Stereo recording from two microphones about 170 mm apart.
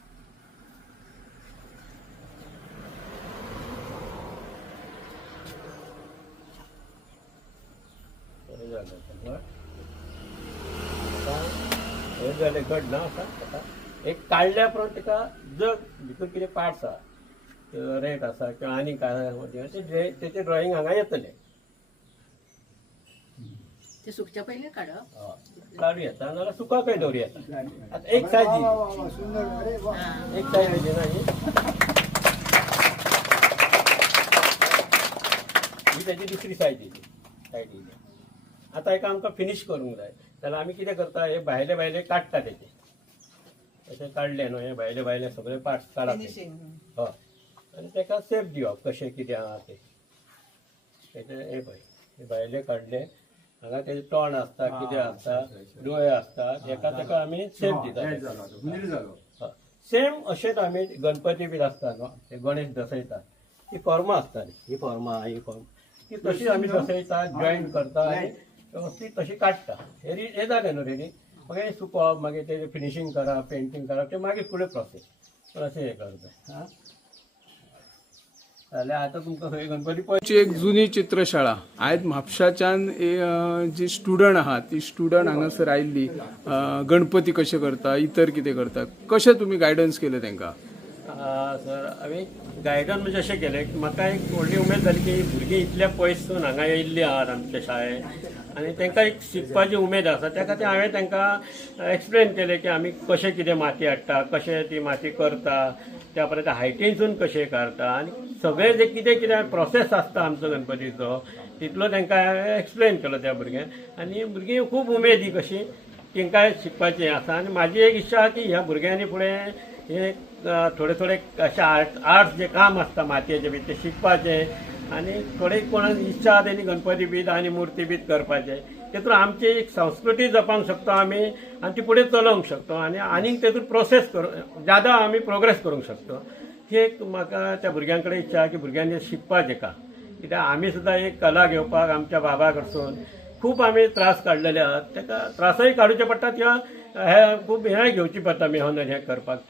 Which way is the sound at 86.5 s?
Centre (ahead or behind).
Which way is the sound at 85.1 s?
10° right (ahead or behind).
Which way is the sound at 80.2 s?
Centre (ahead or behind).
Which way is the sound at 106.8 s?
10° right (ahead or behind).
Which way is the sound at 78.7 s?
10° right (ahead or behind).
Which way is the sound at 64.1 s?
15° right (ahead or behind).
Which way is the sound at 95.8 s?
Centre (ahead or behind).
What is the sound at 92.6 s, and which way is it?
Speech, centre (ahead or behind).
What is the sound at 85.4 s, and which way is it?
A man's voice, 10° right (ahead or behind).